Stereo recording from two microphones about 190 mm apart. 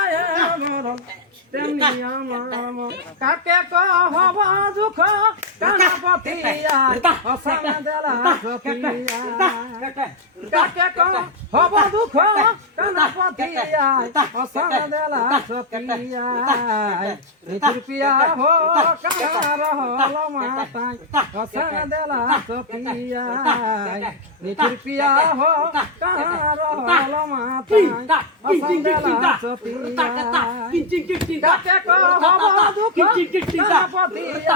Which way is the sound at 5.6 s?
40° right (ahead or behind).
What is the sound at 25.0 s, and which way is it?
Speech, 40° right (ahead or behind).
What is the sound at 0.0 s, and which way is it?
Humming, 50° right (ahead or behind).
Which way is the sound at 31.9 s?
40° right (ahead or behind).